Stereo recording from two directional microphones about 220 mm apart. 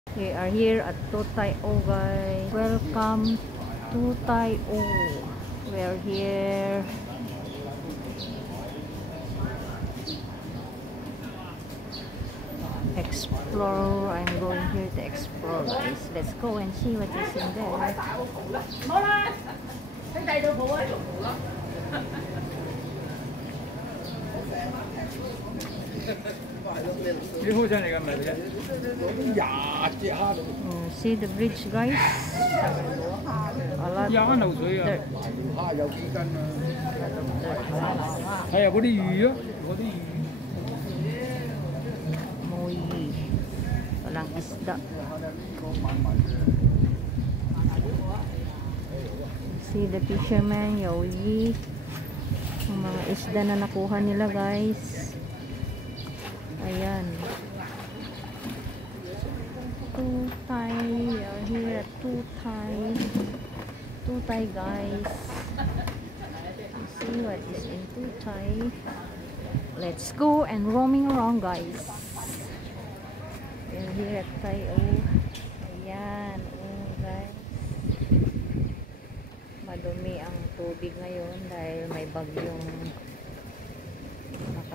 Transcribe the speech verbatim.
We are here at To Tai O, guys. Welcome to Tai O. We are here. Explore. I'm going here to explore, guys. Let's go and see what is in there. Oh, see the bridge, guys. A lot of dirt. Moyi. Walang isda. See the fisherman, Yaoyi. Ang mga isda na nakuha nila, guys. Ayan. To Tai. We are here at To Tai. To Tai, guys. Let's see what is in To Tai. Let's go and roaming around, guys. We are here at Tai O. Ayan. Oh, guys. Madumi ang tubig ngayon dahil may bagyong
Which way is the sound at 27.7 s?
55° left (ahead or behind).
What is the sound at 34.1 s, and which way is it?
Speech, 55° left (ahead or behind).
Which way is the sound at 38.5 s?
40° left (ahead or behind).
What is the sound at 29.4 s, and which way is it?
Speech, 40° right (ahead or behind).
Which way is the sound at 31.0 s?
Centre (ahead or behind).